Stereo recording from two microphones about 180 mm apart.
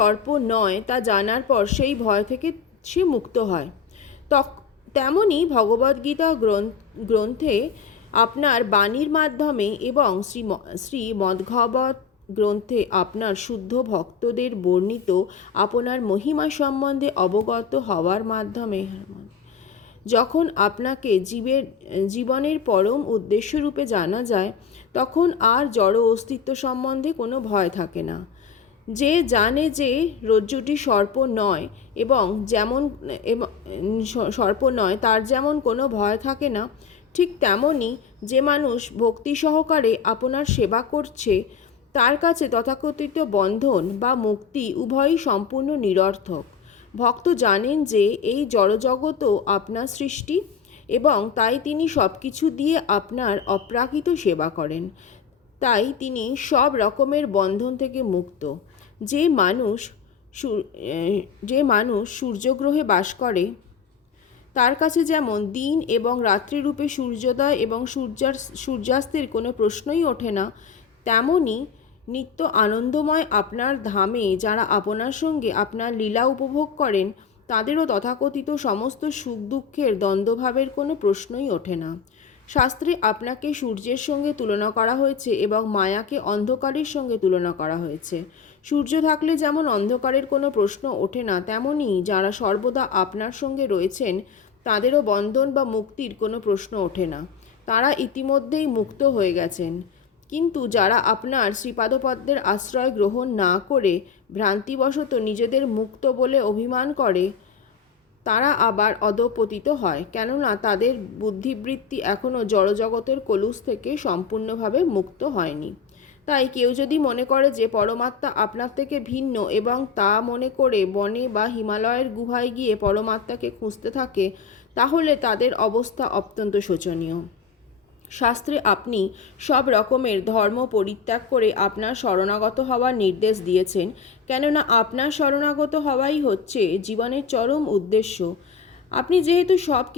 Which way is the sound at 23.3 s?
40° left (ahead or behind).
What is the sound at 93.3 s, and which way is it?
Speech, 45° left (ahead or behind).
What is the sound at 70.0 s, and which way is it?
A woman's voice, 40° left (ahead or behind).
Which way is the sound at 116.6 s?
45° left (ahead or behind).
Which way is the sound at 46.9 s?
40° left (ahead or behind).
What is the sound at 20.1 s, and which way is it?
Speech, 40° left (ahead or behind).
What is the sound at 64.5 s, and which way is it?
A woman's voice, 45° left (ahead or behind).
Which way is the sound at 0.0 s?
40° left (ahead or behind).